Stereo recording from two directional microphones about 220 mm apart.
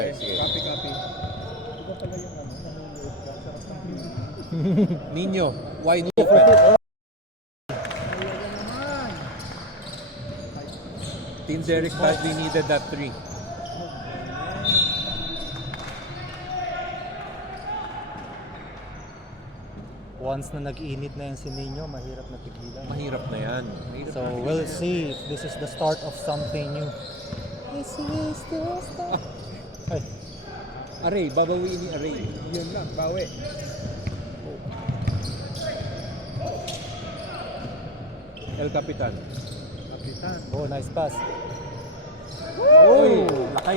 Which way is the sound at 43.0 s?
70° right (ahead or behind).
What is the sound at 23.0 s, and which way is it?
Speech, 50° right (ahead or behind).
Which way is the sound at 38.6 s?
50° right (ahead or behind).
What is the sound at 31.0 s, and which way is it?
Speech, 50° right (ahead or behind).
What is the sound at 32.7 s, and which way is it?
Speech, 45° left (ahead or behind).